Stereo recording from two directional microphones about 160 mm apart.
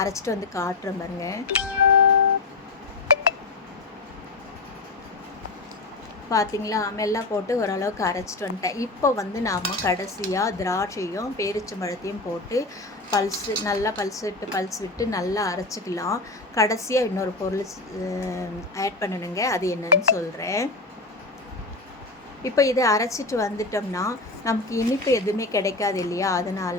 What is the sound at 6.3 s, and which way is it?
A woman's voice, 20° left (ahead or behind).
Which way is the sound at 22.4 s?
20° left (ahead or behind).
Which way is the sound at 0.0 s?
20° left (ahead or behind).